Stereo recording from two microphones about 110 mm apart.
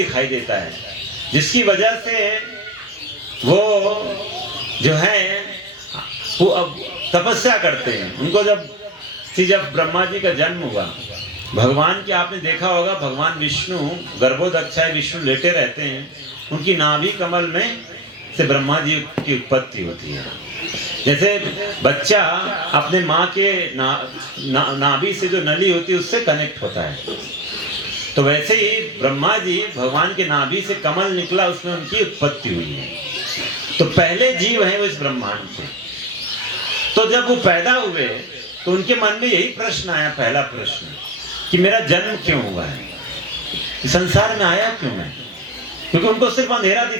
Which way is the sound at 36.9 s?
30° right (ahead or behind).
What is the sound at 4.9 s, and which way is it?
Speech, 35° right (ahead or behind).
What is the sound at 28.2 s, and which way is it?
A man's voice, 40° right (ahead or behind).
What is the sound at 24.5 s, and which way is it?
Speech, 40° right (ahead or behind).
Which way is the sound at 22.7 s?
40° right (ahead or behind).